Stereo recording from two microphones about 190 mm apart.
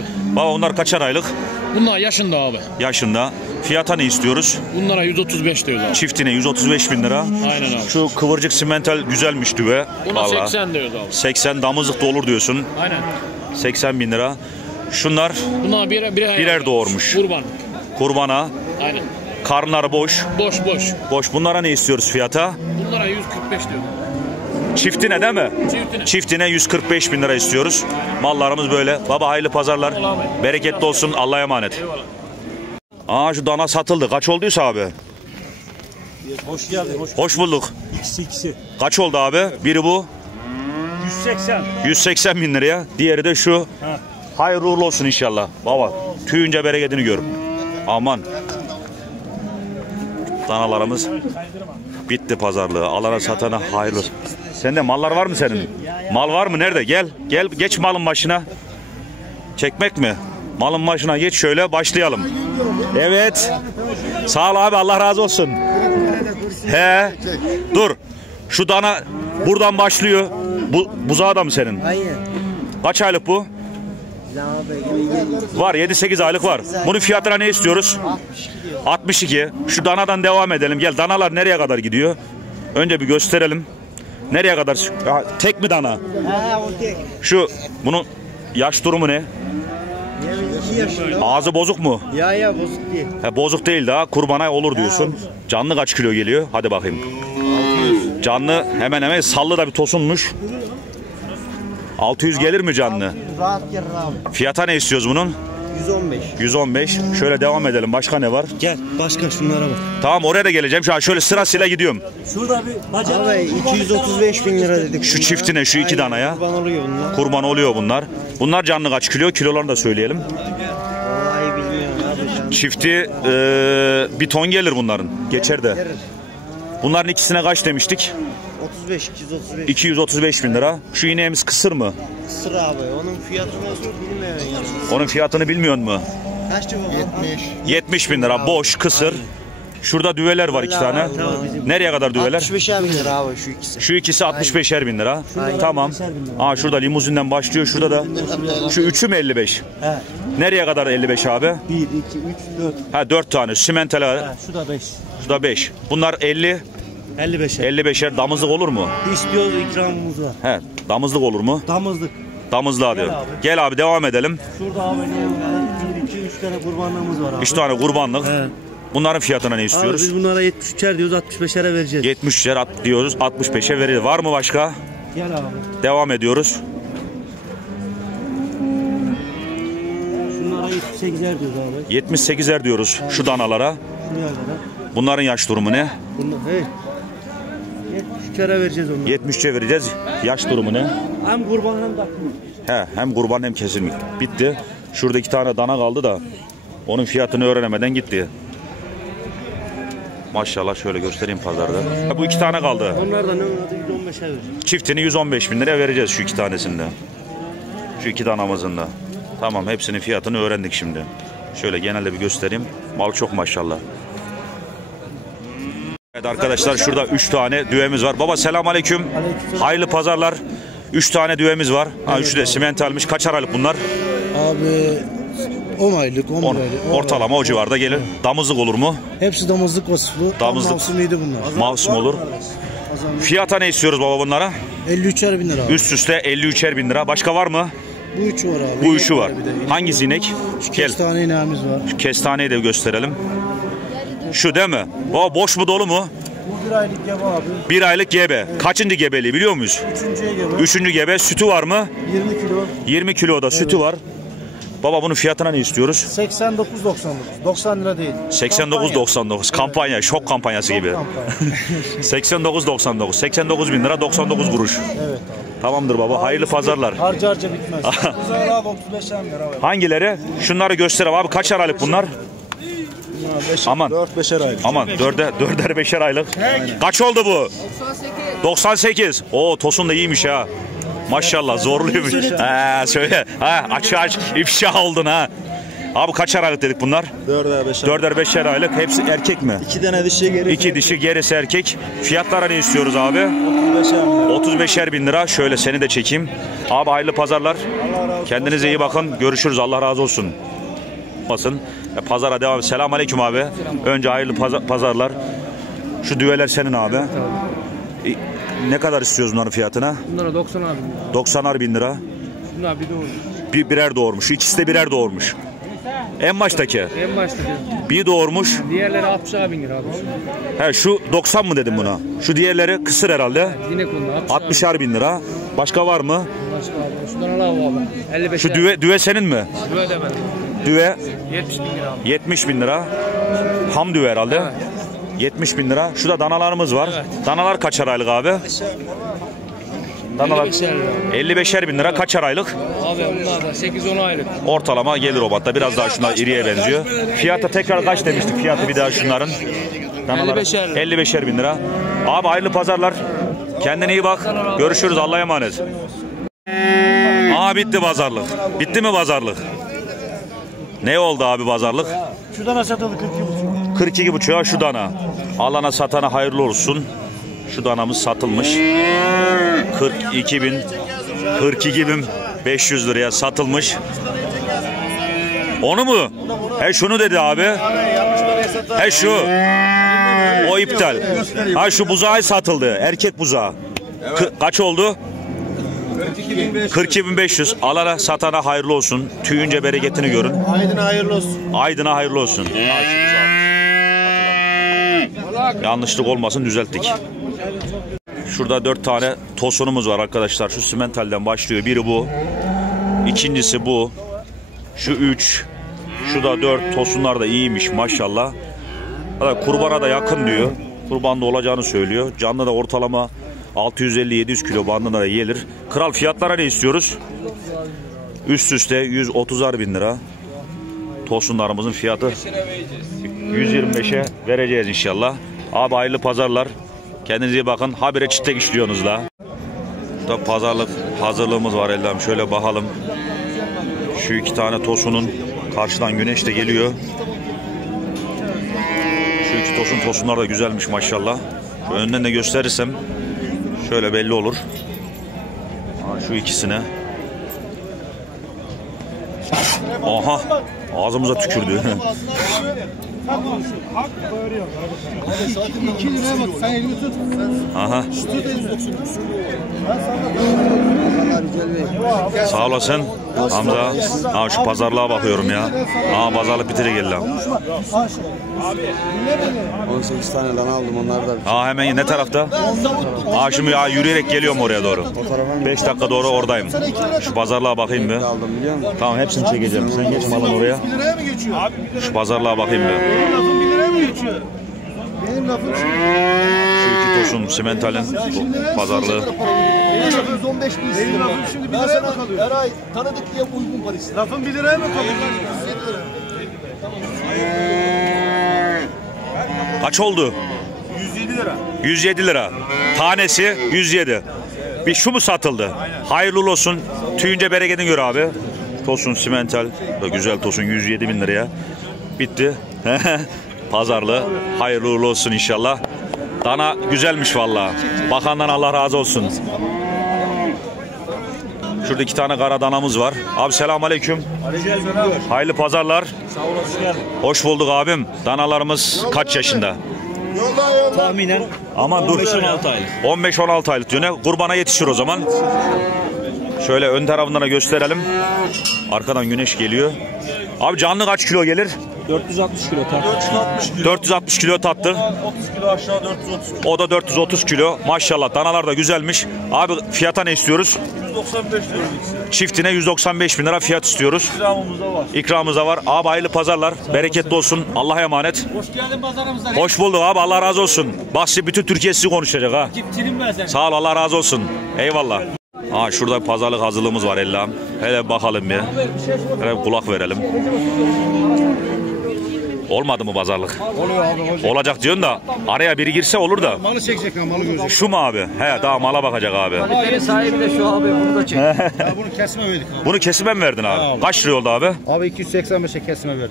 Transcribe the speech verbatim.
Baba onlar kaçar aylık? Bunlar yaşında abi. Yaşında. Fiyata ne istiyoruz? Bunlara yüz otuz beş diyoruz abi. Çiftine yüz otuz beş bin lira. Aynen abi. Şu kıvırcık simental güzelmiş düve. Buna vallahi seksen diyoruz abi. seksen damızlık da olur diyorsun. Aynen. seksen bin lira. Şunlar Bunlar birer, birer, birer doğurmuş. Kurban. Kurbana. Aynen. Karnları boş. Boş boş. Boş. Bunlara ne istiyoruz fiyata? Bunlara yüz kırk beş diyoruz. Çiftine değil mi? Çiftine. Çiftine yüz kırk beş bin lira istiyoruz. Mallarımız böyle. Baba hayırlı pazarlar. Bereketli olsun. Allah'a emanet. Eyvallah. Aa şu dana satıldı. Kaç olduysa abi? Hoş geldin. Hoş, hoş bulduk. İkisi ikisi. Kaç oldu abi? Biri bu. yüz seksen. yüz seksen bin liraya. Diğeri de şu. Ha. Hayırlı uğurlu olsun inşallah. Baba tüyünce bereketini gör. Aman. Danalarımız bitti pazarlığı. Alana satana hayırlı. Sende mallar var mı senin? Mal var mı? Nerede? Gel. Gel geç malın başına. Çekmek mi? Malın başına geç şöyle başlayalım. Evet. Sağ ol abi Allah razı olsun. He. Dur. Şu dana buradan başlıyor. Bu buzağı da mı senin? Hayır. Kaç aylık bu? Var yedi sekiz aylık var. Bunun fiyatına ne istiyoruz? altmış iki. Şu danadan devam edelim. Gel danalar nereye kadar gidiyor? Önce bir gösterelim. Nereye kadar? Ya, tek mi dana? Şu bunun yaş durumu ne? Ağzı bozuk mu? Ya ya bozuk değil. He, bozuk değil daha kurbana olur diyorsun. Canlı kaç kilo geliyor? Hadi bakayım. Canlı hemen hemen sallı da bir tosunmuş. altı yüz gelir mi canlı? Rahat gelir abi. Fiyata ne istiyoruz bunun? yüz on beş. yüz on beş. Şöyle devam edelim. Başka ne var? Gel. Başka şunlara bak. Tamam oraya da geleceğim. Şu an şöyle sırasıyla gidiyorum. Şurada bir bacağı. Abi iki yüz otuz beş bin lira dedik. Şu bunlara. Çiftine şu iki danaya. Kurban oluyor bunlar. Kurban oluyor bunlar. Bunlar canlı kaç kilo? Kilolarını da söyleyelim. Vallahi bilmiyorum abi. Canlı. Çifti e, bir ton gelir bunların. Geçer de. Gelir. Bunların ikisine kaç demiştik? otuz beş, iki yüz otuz beş. iki yüz otuz beş bin lira. Şu ineğimiz kısır mı? Kısır abi. Onun fiyatını bilmiyorum. Onun fiyatını bilmiyor mu? Kaç lira? yetmiş. yetmiş bin lira. Boş, kısır. Aynen. Şurada düveler var iki tane. Abi, nereye kadar düveler? altmış beşer bin lira abi şu ikisi. Şu ikisi altmış beşer bin lira. Aynen. Tamam. Aa şurada limuzinden başlıyor. Şurada da. Şu üçü mü elli beş? He. Nereye kadar elli beş abi? bir, iki, üç, dört. Ha dört tane. Simenteler. Şu da beş. Şu da beş. Bunlar elli. elli beşer. elli beşer damızlık olur mu? İstiyoruz, ikramımız var. He, damızlık olur mu? Damızlık. Damızlığa diyor. Abi. Gel abi devam edelim. Şurada abi bir, iki, üç tane kurbanlığımız var abi. üç tane kurbanlık. He. Bunların fiyatına ne istiyoruz? Abi biz bunlara yetmiş üçer diyoruz, altmış beşere vereceğiz. yetmiş üçer at diyoruz, altmış beşe veririz. Var mı başka? Gel abi. Devam ediyoruz. Şunlara yetmiş sekizer diyoruz abi. yetmiş sekizer diyoruz abi. Şu danalara. Şuraya kadar. Bunların yaş durumu ne? Bunlar, hey. yetmiş üçere vereceğiz onları. yetmiş üçe vereceğiz. Yaş durumu ne? Hem kurban hem takım. He, hem kurban hem kesilmek. Bitti. Şurada iki tane dana kaldı da onun fiyatını öğrenemeden gitti. Maşallah şöyle göstereyim pazarda. Bu iki tane kaldı. Onlardan yüz on beşe vereceğiz. Çiftini yüz on beş bin liraya vereceğiz şu iki tanesinde. Şu iki danamızın da. Tamam, hepsinin fiyatını öğrendik şimdi. Şöyle genelde bir göstereyim. Mal çok maşallah. Evet arkadaşlar, şurada üç tane düvemiz var. Baba selamünaleyküm. Hayırlı pazarlar. üç tane düvemiz var. Ha, evet, üçü de simentalmiş. Kaçar aylık bunlar? Abi on aylık, on aylık. Ortalama o civarda gelir. Evet. Damızlık olur mu? Hepsi damızlık vasıflı. Damızlık. Mavsumiydi bunlar. Mavsum olur. Fiyata ne istiyoruz baba bunlara? elli üçer bin lira abi. Üst üste elli üçer bin lira. Başka var mı? Bu üçü var abi. Bu üçü var. Hangisi inek? Şu kestane ineğimiz var. Şu kestaneyi de gösterelim. Şu değil mi? Baba boş mu dolu mu? Bu bir aylık gebe abi. Bir aylık gebe. Evet. Kaçıncı gebeliği biliyor muyuz? Üçüncü gebe. Üçüncü gebe. Sütü var mı? yirmi kilo. yirmi kiloda evet. Sütü var. Baba bunun fiyatına ne istiyoruz? seksen dokuz doksan dokuz. doksan lira değil. seksen dokuz doksan dokuz. Kampanya. Evet. Şok kampanyası Şok gibi. Kampanya. seksen dokuz doksan dokuz. seksen dokuz bin lira doksan dokuz kuruş. Evet abi. Tamamdır baba. Abi, hayırlı pazarlar. Harca harca bitmez. Kuzeyler otuz beş lira. Hangileri? Şunları göstereyim abi. Kaç aylık bunlar? beş, aman dört beşer aylık. Aman dörde dörder beşer aylık. Aynen. Kaç oldu bu? doksan sekiz. doksan sekiz. Oo, tosun da iyiymiş ha. Maşallah zorluymuş. Ha söyle. Ha aç aç ifşa oldun ha. Abi kaç aylık dedik bunlar? dörder beşer. dörder beşer aylık. Hepsi erkek mi? İki tane dişi gerisi. İki dişi gerisi erkek. Fiyatlara ne istiyoruz abi? otuz beşer bin lira. Şöyle seni de çekeyim. Abi hayırlı pazarlar. Kendinize iyi bakın. Görüşürüz. Allah razı olsun. Basın. Pazara devam. Selamünaleyküm abi. Önce hayırlı pazar, pazarlar. Şu düveler senin abi. Evet, abi. E, ne kadar istiyoruz bunların fiyatına? Bunlara doksanar bin lira. doksanar bin lira. Şunlar bir doğurmuş. Bir, birer doğurmuş. İkisi de birer doğurmuş. En baştaki. En baştaki. Bir doğurmuş. Diğerleri altmış bin lira abi. He, şu doksan mı dedim buna? Şu diğerleri kısır herhalde. Yine konu altmışar bin lira. Başka var mı? Başka abi. Şundan alalım abi. elli beş. Şu düve, düve senin mi? Düve de benim. Düve yetmiş bin lira abi. yetmiş bin lira. Ham düve herhalde. Evet. yetmiş bin lira. Şurada danalarımız var. Evet. Danalar kaçar aylık abi? Danalar elli beşer bin lira. Kaçar aylık? Abi bunlar da sekiz on aylık. Ortalama gelir obatta. Biraz daha şunlar iriye benziyor. Fiyata tekrar kaç demiştik? Fiyatı bir daha şunların. Danalar elli beşer bin lira. Abi hayırlı pazarlar. Kendine iyi bak. Görüşürüz. Allah'a emanet. Aa bitti pazarlık. Bitti mi pazarlık? Ne oldu abi pazarlık? Şu dana satıldı kırk iki buçuk. kırk iki buçuğa şu dana. Alana satana hayırlı olsun. Şu danamız satılmış. kırk iki bin kırk iki bin beş yüz liraya satılmış. Onu mu? He şunu dedi abi. He şu. O iptal. Ha şu buzağı satıldı. Erkek buzağı. Kaç oldu? kırk iki bin beş yüz. Alana satana hayırlı olsun. Tüyünce bereketini görün. Aydın'a hayırlı olsun. Aydın'a hayırlı olsun. Yanlışlık olmasın, düzelttik. Şurada dört tane tosunumuz var arkadaşlar. Şu simentalden başlıyor. Biri bu. İkincisi bu. Şu üç. Şu da dört. Tosunlar da iyiymiş maşallah. Kurbana da yakın diyor. Kurbanda olacağını söylüyor. Canlı da ortalama altı yüz elli yedi yüz kilo bandına da gelir. Kral fiyatlara ne istiyoruz? Üst üste yüz otuzar bin lira. Tosunlarımızın fiyatı yüz yirmi beşe vereceğiz inşallah. Abi hayırlı pazarlar. Kendinize iyi bakın. Habire çitlek işliyorsunuz la. Burada pazarlık hazırlığımız var elden. Şöyle bakalım. Şu iki tane tosunun karşıdan güneş de geliyor. Şu iki tosun tosunlar da güzelmiş maşallah. Şu önden de gösterirsem şöyle belli olur. Şu ikisine. Aha. Ağzımıza tükürdü. Aha. Sağ olasın Hamza. Aa, şu pazarlığa bakıyorum ya. Aa, pazarlık bitire geldi. on sekiz tane dana aldım, onlar da. Aa, hemen ne tarafta? Aa, şimdi ya yürüyerek geliyorum oraya doğru. beş dakika doğru oradayım. Şu pazarlığa bakayım bir. Tamam, hepsini çekeceğim. Sen geç malın oraya. Şu pazarlığa bakayım bir. Benim lafım şu iki tosun simentalin pazarlığı. Benim lafım on beş bin. Benim lafım şimdi bir liraya mı kalıyor? Her ay tanıdık diye uygun parası. Lafım bir liraya mı kalıyor? Kaç oldu? yüz yedi lira. yüz yedi lira. Tanesi yüz yedi. Bir şu mu satıldı? Aynen. Hayırlı olsun. Tüyünce bereketini gör abi. Tosun simental. Güzel tosun yüz yedi bin liraya. Bitti. Pazarlı. Hayırlı uğurlu olsun inşallah. Dana güzelmiş vallahi. Bakandan Allah razı olsun. Şurada iki tane kara danamız var. Abi selamünaleyküm. Hayırlı pazarlar. Sağ olasın. Hoş bulduk abim. Danalarımız kaç yaşında? Tahminen aman dur. on beş on altı aylık. on beş on altı aylık diyor. Ne? Kurbana yetişir o zaman. Şöyle ön tarafından da gösterelim. Arkadan güneş geliyor. Abi canlı kaç kilo gelir? dört yüz altmış kilo tatlı. dört yüz altmış kilo tatlı. otuz kilo aşağı dört yüz otuz kilo. O da dört yüz otuz kilo. Maşallah danalar da güzelmiş. Abi fiyata ne istiyoruz? yüz doksan beş diyoruz ikisi. Çiftine yüz doksan beş bin lira fiyat istiyoruz. İkramımız da var. İkramımız da var. Abi hayırlı pazarlar. Bereketli olsun. Allah'a emanet. Hoş geldin pazarımıza. Hoş bulduk abi. Allah razı olsun. Bahsi bütün Türkiye sizi konuşacak ha. Sağ ol, Allah razı olsun. Eyvallah. Ha, şurada bir pazarlık hazırlığımız var Ellam. Hele bakalım bir. Hele bir kulak verelim. Olmadı mı pazarlık? Oluyor abi. Olacak, olacak diyorsun da araya biri girse olur da. Malı çekecek ya, malı görecek. Şu mu abi? He, daha mala bakacak abi. Kalitenin sahibi de şu abi, bunu da çek. Ya bunu kesime verdik abi. Bunu kesime mi verdin abi? Kaç lira oldu abi? Abi iki yüz seksen beşe kesime verdim.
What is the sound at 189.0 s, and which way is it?
Speech, 15° right (ahead or behind).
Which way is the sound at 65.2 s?
20° right (ahead or behind).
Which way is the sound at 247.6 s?
Centre (ahead or behind).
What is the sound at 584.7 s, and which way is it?
Speech, 65° left (ahead or behind).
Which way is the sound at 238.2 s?
65° left (ahead or behind).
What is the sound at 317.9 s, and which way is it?
Speech, 15° right (ahead or behind).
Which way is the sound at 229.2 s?
65° left (ahead or behind).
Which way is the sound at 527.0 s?
Centre (ahead or behind).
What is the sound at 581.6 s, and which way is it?
Speech, 75° left (ahead or behind).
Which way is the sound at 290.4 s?
10° right (ahead or behind).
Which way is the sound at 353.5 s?
5° right (ahead or behind).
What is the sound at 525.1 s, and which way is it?
Speech, 10° left (ahead or behind).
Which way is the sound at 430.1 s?
Centre (ahead or behind).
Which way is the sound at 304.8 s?
10° left (ahead or behind).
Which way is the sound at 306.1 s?
5° right (ahead or behind).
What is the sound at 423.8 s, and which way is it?
A man's voice, 5° left (ahead or behind).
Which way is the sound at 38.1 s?
20° right (ahead or behind).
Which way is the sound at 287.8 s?
10° right (ahead or behind).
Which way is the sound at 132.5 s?
45° right (ahead or behind).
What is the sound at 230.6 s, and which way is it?
A man's voice, 75° left (ahead or behind).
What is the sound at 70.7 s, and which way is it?
A man's voice, 5° right (ahead or behind).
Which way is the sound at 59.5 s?
Centre (ahead or behind).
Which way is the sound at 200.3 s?
Centre (ahead or behind).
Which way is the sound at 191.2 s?
55° right (ahead or behind).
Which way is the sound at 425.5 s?
10° left (ahead or behind).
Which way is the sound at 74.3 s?
55° right (ahead or behind).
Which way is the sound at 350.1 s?
30° left (ahead or behind).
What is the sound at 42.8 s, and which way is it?
Speech, 10° right (ahead or behind).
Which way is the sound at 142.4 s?
30° left (ahead or behind).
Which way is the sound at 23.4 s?
70° left (ahead or behind).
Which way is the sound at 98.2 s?
5° right (ahead or behind).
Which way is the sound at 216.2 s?
5° right (ahead or behind).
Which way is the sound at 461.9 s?
5° left (ahead or behind).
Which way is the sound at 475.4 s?
15° right (ahead or behind).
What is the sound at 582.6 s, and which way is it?
A man's voice, 15° left (ahead or behind).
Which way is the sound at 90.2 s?
65° right (ahead or behind).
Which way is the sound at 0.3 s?
Centre (ahead or behind).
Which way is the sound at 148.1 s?
25° left (ahead or behind).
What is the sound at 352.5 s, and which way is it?
A man's voice, 10° left (ahead or behind).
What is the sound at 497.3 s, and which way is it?
Moo, 70° right (ahead or behind).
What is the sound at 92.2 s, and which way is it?
Speech, 55° right (ahead or behind).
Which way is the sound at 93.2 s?
10° right (ahead or behind).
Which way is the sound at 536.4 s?
Centre (ahead or behind).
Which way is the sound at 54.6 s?
15° left (ahead or behind).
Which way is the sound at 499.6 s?
Centre (ahead or behind).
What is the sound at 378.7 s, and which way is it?
A man's voice, centre (ahead or behind).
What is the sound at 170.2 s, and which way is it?
Speech, 50° right (ahead or behind).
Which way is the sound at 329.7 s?
35° right (ahead or behind).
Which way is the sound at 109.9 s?
Centre (ahead or behind).